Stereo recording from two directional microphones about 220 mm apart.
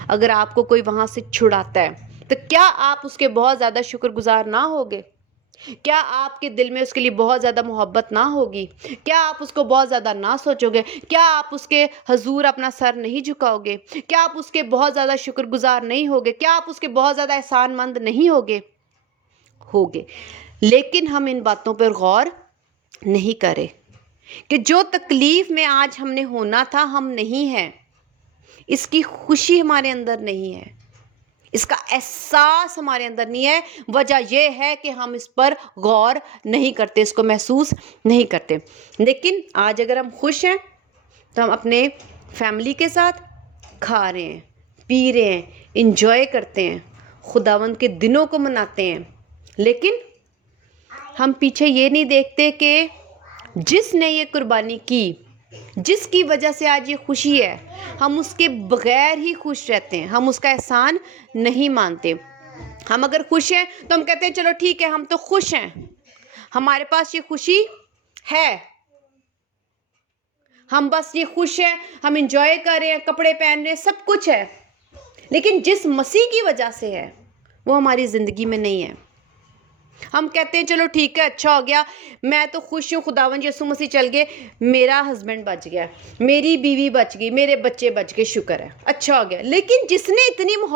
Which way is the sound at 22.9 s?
35° right (ahead or behind).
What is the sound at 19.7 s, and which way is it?
A woman's voice, 35° right (ahead or behind).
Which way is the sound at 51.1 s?
35° right (ahead or behind).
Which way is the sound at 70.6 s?
35° right (ahead or behind).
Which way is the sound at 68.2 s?
25° right (ahead or behind).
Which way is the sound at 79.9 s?
35° right (ahead or behind).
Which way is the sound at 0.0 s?
35° right (ahead or behind).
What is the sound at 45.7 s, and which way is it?
A woman's voice, 35° right (ahead or behind).